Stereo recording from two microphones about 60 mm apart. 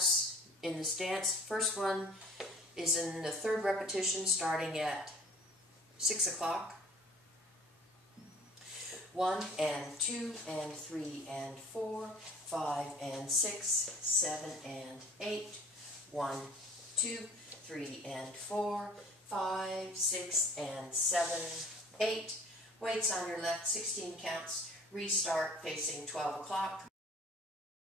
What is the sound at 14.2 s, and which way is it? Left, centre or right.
A woman's voice, centre.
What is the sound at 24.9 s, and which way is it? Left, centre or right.
A woman's voice, centre.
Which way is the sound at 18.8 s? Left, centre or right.
Centre.